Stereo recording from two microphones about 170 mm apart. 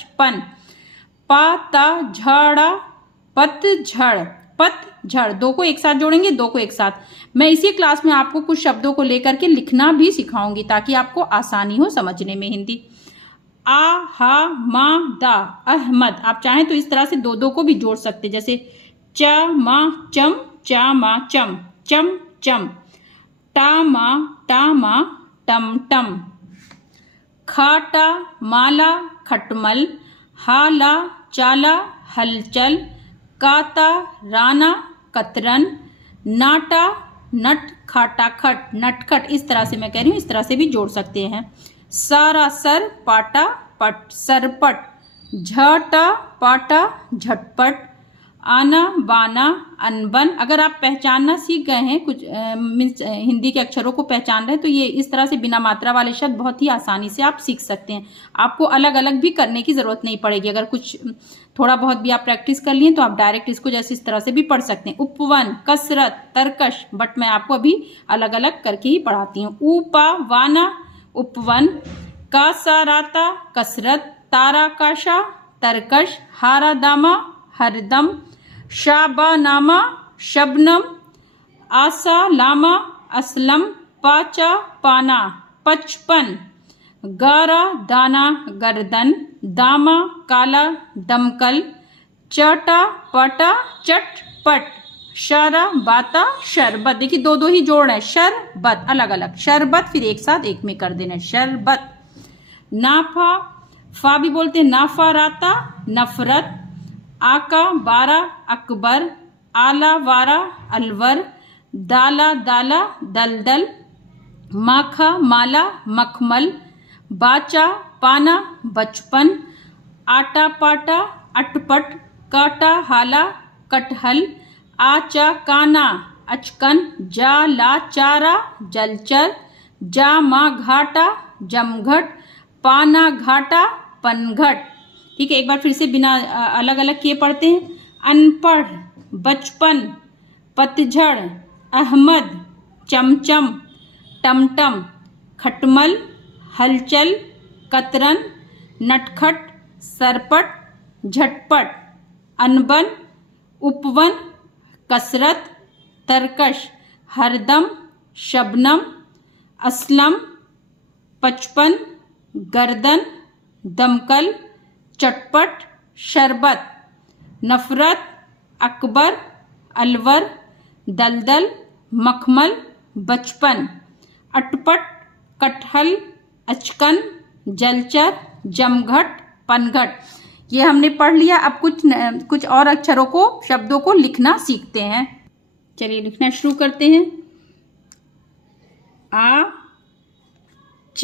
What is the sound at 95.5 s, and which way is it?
A woman's voice, 25° left (ahead or behind).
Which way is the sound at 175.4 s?
35° left (ahead or behind).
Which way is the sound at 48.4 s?
30° left (ahead or behind).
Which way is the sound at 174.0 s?
35° left (ahead or behind).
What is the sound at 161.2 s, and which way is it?
A woman's voice, 35° left (ahead or behind).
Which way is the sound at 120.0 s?
30° left (ahead or behind).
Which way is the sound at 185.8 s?
40° left (ahead or behind).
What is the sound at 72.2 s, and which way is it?
A woman's voice, 35° left (ahead or behind).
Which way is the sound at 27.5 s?
30° left (ahead or behind).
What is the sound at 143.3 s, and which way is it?
A woman's voice, 30° left (ahead or behind).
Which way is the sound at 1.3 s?
30° left (ahead or behind).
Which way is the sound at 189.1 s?
50° left (ahead or behind).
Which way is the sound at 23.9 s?
40° left (ahead or behind).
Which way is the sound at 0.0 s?
30° left (ahead or behind).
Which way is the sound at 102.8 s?
35° left (ahead or behind).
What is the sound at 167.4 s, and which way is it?
A woman's voice, 35° left (ahead or behind).